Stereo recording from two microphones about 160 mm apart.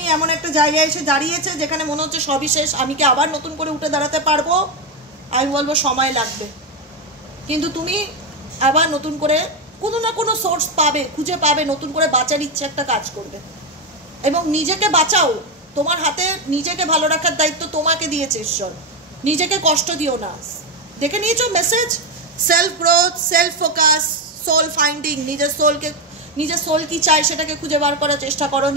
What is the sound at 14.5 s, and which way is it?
A woman's voice, 40° right (ahead or behind).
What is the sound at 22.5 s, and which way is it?
Music, 60° right (ahead or behind).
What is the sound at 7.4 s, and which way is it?
A woman's voice, 35° right (ahead or behind).